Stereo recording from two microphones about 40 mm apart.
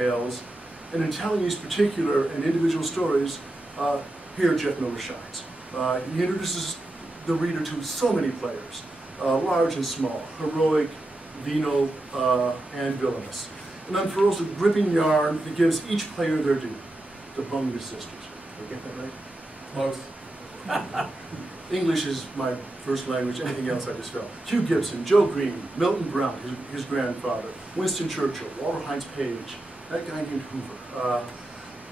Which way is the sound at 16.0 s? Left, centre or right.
Centre.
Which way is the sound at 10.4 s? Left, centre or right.
Right.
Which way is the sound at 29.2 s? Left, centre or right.
Centre.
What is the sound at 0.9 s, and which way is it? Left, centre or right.
Speech, centre.